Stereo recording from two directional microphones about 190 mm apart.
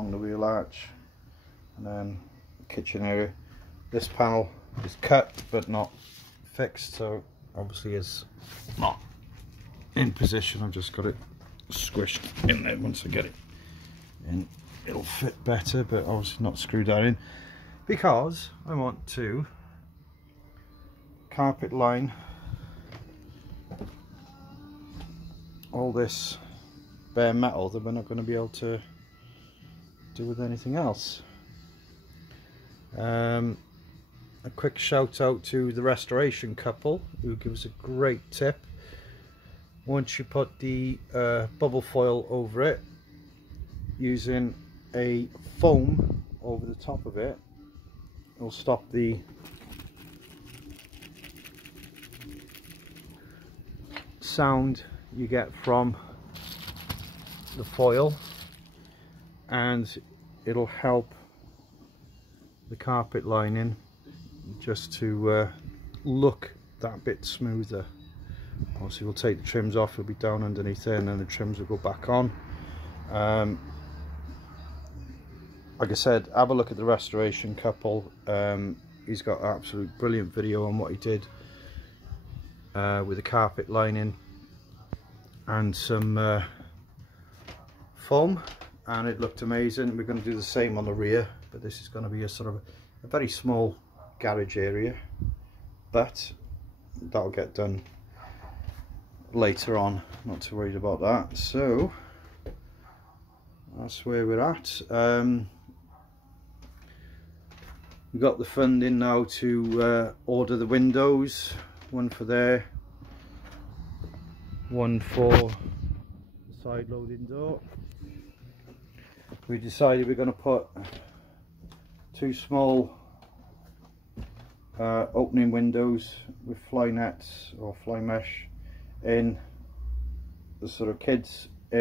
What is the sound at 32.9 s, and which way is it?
Speech, 25° left (ahead or behind).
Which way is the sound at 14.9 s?
30° left (ahead or behind).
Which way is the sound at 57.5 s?
20° left (ahead or behind).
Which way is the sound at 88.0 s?
20° left (ahead or behind).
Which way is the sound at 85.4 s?
20° left (ahead or behind).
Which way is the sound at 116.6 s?
60° right (ahead or behind).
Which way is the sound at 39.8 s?
25° left (ahead or behind).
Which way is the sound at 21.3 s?
10° left (ahead or behind).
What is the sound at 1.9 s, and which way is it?
Speech, 15° left (ahead or behind).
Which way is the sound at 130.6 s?
15° left (ahead or behind).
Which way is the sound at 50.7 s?
5° left (ahead or behind).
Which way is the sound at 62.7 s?
20° left (ahead or behind).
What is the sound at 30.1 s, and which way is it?
Speech, 20° left (ahead or behind).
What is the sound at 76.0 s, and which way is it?
Speech, 20° left (ahead or behind).